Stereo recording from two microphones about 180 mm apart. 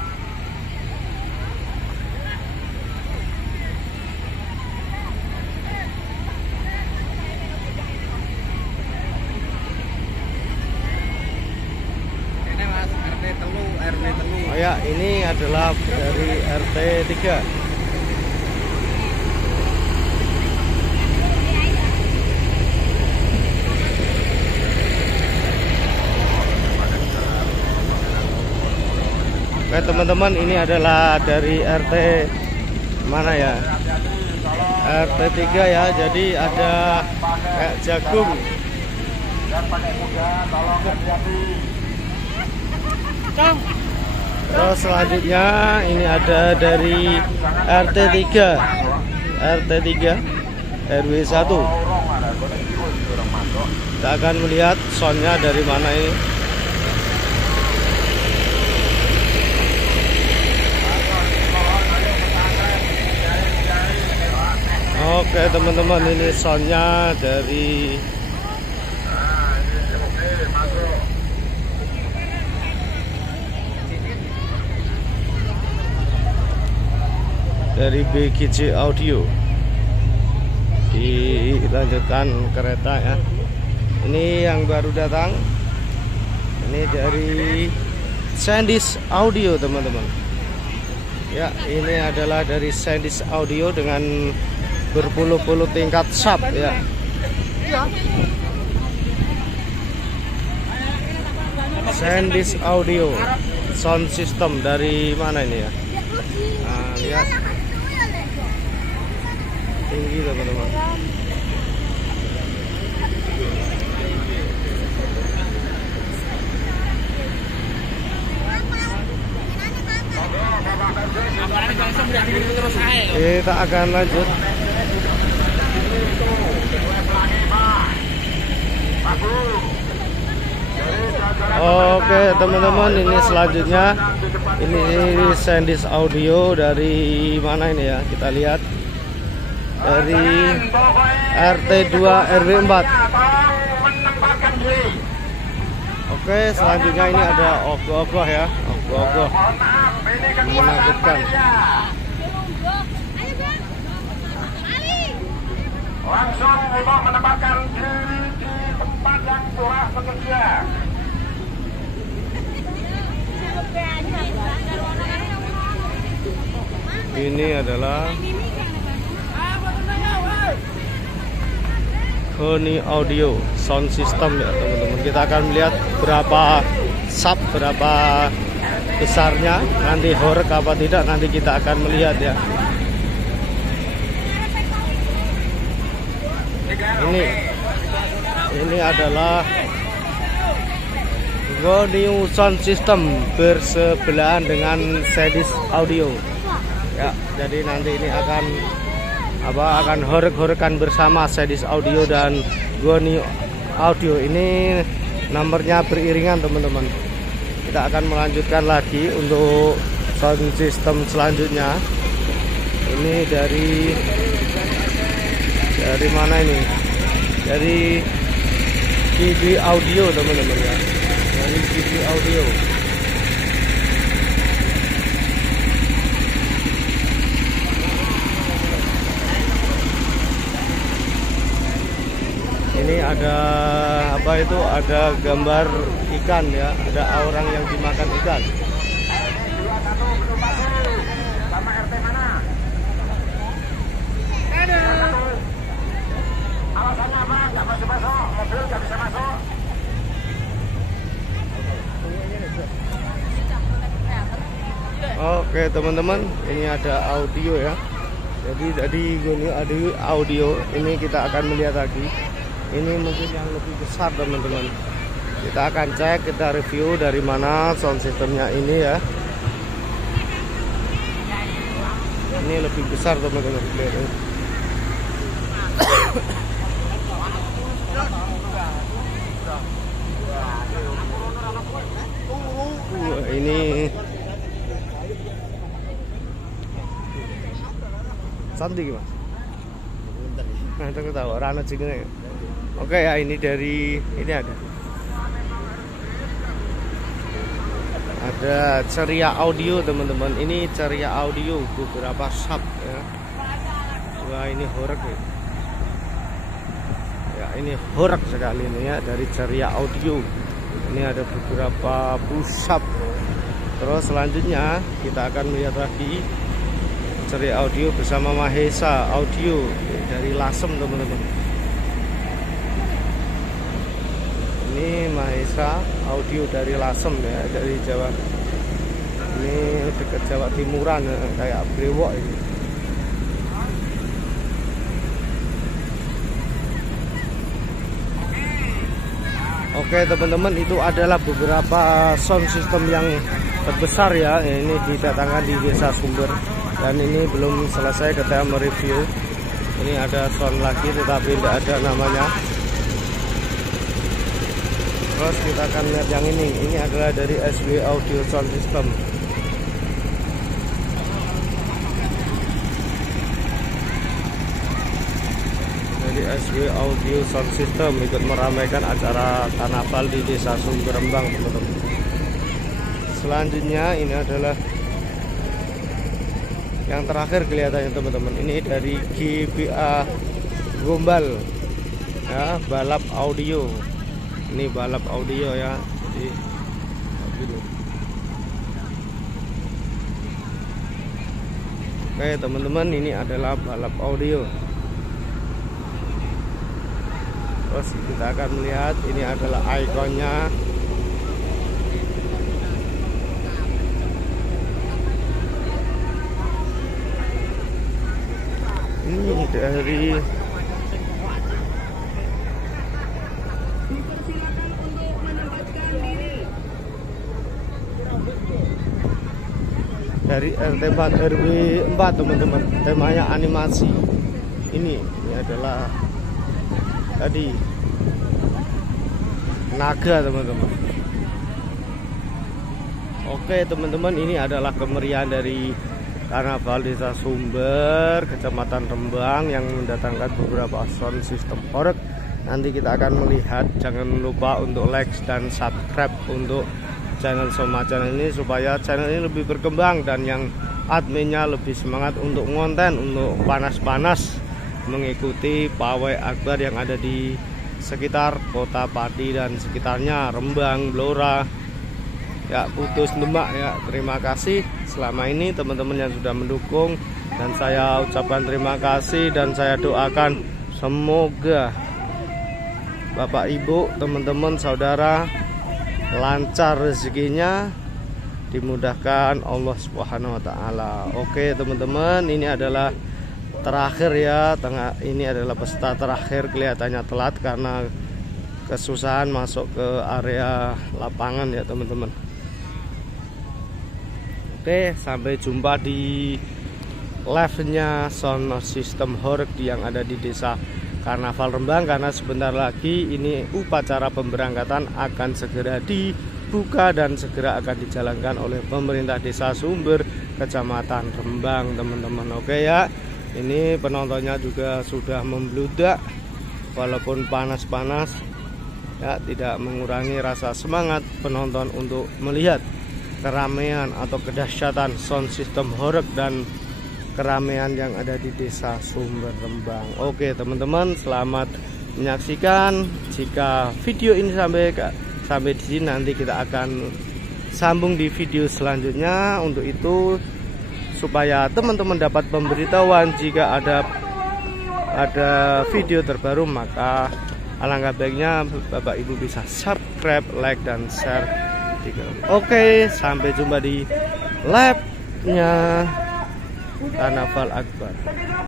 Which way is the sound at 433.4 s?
Centre (ahead or behind).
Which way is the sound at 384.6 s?
Centre (ahead or behind).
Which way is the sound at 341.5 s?
20° right (ahead or behind).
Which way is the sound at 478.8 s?
Centre (ahead or behind).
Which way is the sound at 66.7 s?
30° left (ahead or behind).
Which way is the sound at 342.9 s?
10° right (ahead or behind).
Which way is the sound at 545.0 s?
10° right (ahead or behind).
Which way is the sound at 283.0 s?
15° left (ahead or behind).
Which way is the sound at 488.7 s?
Centre (ahead or behind).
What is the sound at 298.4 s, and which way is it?
Speech, 20° right (ahead or behind).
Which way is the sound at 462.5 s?
5° left (ahead or behind).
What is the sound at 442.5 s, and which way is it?
Speech, 20° left (ahead or behind).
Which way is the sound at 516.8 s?
Centre (ahead or behind).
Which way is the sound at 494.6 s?
10° right (ahead or behind).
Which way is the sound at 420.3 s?
15° left (ahead or behind).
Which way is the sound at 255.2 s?
5° right (ahead or behind).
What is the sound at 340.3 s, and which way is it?
Speech, 5° right (ahead or behind).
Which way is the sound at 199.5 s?
10° right (ahead or behind).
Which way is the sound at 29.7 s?
Centre (ahead or behind).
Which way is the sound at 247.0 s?
35° left (ahead or behind).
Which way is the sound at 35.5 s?
Centre (ahead or behind).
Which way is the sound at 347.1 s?
15° right (ahead or behind).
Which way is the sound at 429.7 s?
10° left (ahead or behind).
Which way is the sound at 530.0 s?
5° left (ahead or behind).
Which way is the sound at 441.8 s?
20° left (ahead or behind).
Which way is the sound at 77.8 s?
Centre (ahead or behind).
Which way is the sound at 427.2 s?
15° left (ahead or behind).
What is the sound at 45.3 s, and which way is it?
A man's voice, centre (ahead or behind).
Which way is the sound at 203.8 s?
10° right (ahead or behind).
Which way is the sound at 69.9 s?
55° right (ahead or behind).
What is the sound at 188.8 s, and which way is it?
Speech, 5° left (ahead or behind).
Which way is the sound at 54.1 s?
Centre (ahead or behind).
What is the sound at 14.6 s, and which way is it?
Vehicle, centre (ahead or behind).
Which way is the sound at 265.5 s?
Centre (ahead or behind).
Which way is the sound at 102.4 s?
5° left (ahead or behind).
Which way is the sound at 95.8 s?
5° right (ahead or behind).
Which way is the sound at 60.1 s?
70° right (ahead or behind).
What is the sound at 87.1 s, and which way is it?
Speech, 40° left (ahead or behind).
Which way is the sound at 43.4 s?
55° right (ahead or behind).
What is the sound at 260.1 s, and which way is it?
Speech, centre (ahead or behind).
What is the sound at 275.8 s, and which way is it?
Throat clearing, 20° right (ahead or behind).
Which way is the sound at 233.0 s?
10° right (ahead or behind).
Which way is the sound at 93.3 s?
Centre (ahead or behind).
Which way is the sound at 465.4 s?
Centre (ahead or behind).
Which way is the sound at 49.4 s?
10° left (ahead or behind).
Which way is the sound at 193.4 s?
10° left (ahead or behind).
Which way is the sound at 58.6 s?
35° right (ahead or behind).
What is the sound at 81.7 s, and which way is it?
Speech, 5° right (ahead or behind).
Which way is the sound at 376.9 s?
Centre (ahead or behind).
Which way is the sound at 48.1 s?
Centre (ahead or behind).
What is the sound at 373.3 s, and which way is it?
Speech, centre (ahead or behind).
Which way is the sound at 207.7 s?
5° right (ahead or behind).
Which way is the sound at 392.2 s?
5° right (ahead or behind).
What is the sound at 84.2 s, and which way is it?
Speech, centre (ahead or behind).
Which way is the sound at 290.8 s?
10° right (ahead or behind).